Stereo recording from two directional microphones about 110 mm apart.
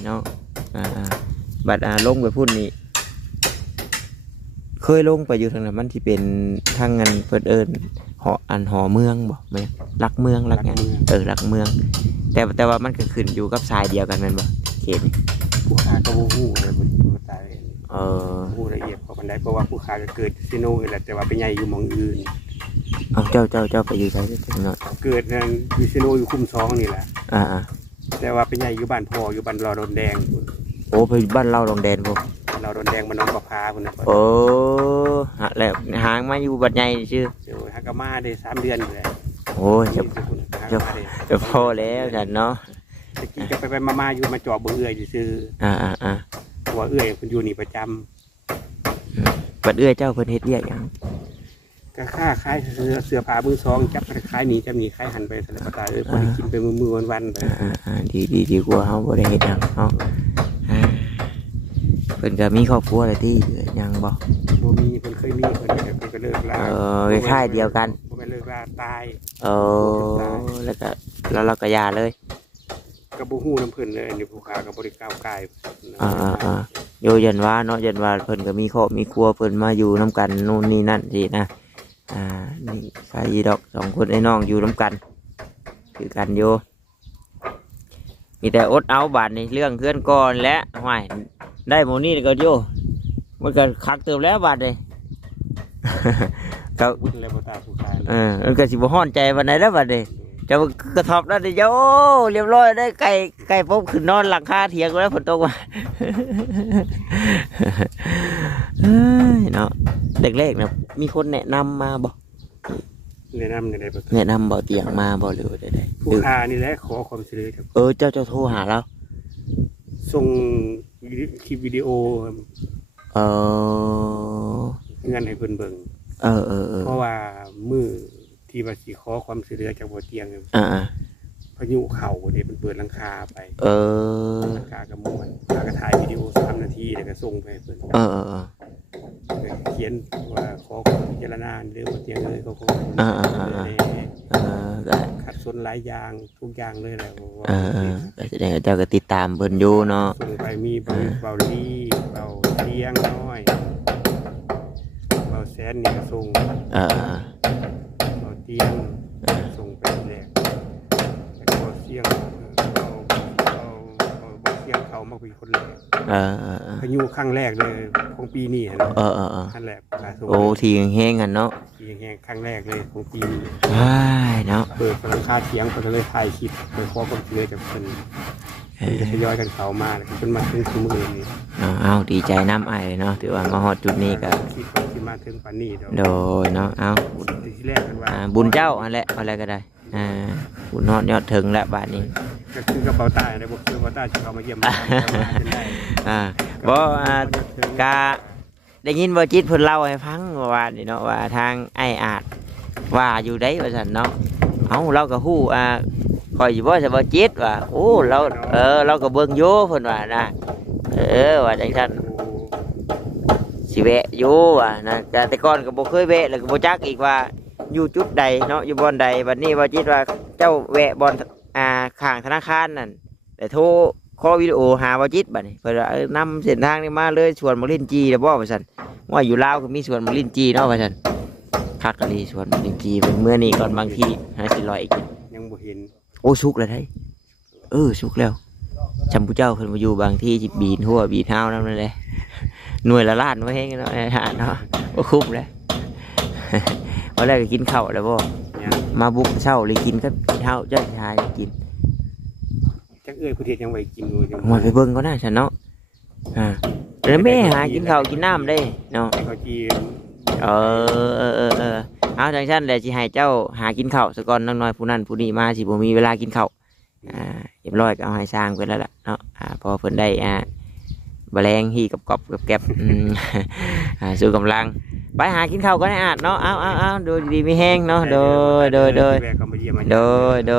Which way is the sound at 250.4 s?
10° left (ahead or behind).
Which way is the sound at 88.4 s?
15° left (ahead or behind).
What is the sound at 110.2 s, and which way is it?
Speech, 35° right (ahead or behind).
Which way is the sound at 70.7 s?
10° left (ahead or behind).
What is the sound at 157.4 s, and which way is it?
Music, 35° right (ahead or behind).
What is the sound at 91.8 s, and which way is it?
Speech, 50° left (ahead or behind).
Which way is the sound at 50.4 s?
20° left (ahead or behind).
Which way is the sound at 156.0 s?
20° left (ahead or behind).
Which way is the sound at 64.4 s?
10° right (ahead or behind).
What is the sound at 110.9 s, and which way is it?
Speech, 45° right (ahead or behind).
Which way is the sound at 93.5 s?
50° left (ahead or behind).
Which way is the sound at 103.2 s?
20° right (ahead or behind).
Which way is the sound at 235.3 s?
25° left (ahead or behind).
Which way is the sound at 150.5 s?
20° left (ahead or behind).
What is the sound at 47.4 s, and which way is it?
Speech, 20° left (ahead or behind).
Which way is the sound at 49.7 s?
Centre (ahead or behind).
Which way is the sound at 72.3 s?
20° right (ahead or behind).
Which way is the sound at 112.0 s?
50° right (ahead or behind).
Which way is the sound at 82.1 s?
20° left (ahead or behind).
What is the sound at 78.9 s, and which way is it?
Speech, 20° left (ahead or behind).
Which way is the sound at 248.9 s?
30° left (ahead or behind).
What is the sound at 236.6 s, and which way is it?
Speech, 20° left (ahead or behind).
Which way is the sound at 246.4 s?
15° left (ahead or behind).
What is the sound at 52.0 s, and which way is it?
Speech, 30° left (ahead or behind).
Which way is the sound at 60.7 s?
10° left (ahead or behind).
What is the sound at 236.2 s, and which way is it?
Speech, 40° left (ahead or behind).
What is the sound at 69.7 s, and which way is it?
Speech, 30° left (ahead or behind).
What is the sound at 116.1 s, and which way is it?
Speech, 20° left (ahead or behind).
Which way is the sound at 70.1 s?
20° left (ahead or behind).